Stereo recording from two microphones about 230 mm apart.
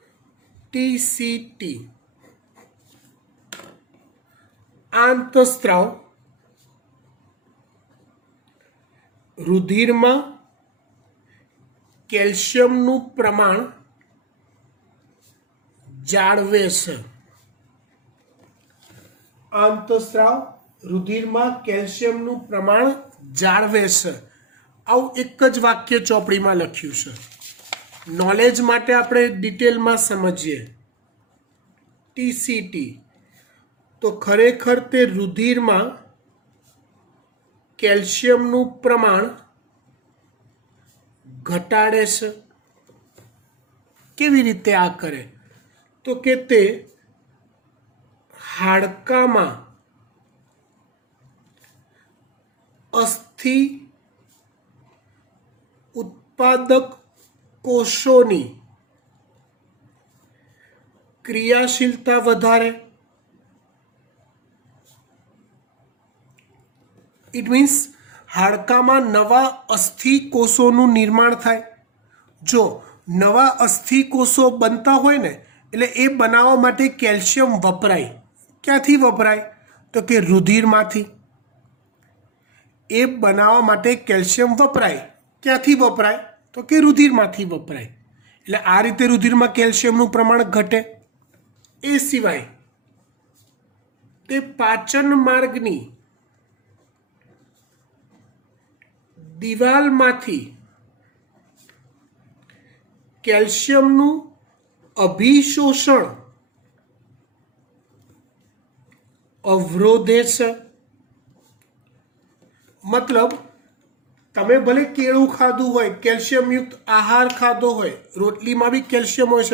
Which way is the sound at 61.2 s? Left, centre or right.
Right.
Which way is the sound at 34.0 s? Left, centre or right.
Right.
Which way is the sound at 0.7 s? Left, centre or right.
Right.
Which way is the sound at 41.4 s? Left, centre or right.
Right.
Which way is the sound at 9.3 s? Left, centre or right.
Right.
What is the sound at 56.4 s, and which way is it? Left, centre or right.
Speech, right.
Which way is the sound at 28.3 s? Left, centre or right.
Right.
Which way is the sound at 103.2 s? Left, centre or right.
Right.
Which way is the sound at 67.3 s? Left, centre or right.
Right.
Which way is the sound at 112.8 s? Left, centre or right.
Right.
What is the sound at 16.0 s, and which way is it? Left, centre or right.
Speech, right.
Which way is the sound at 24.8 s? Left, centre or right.
Right.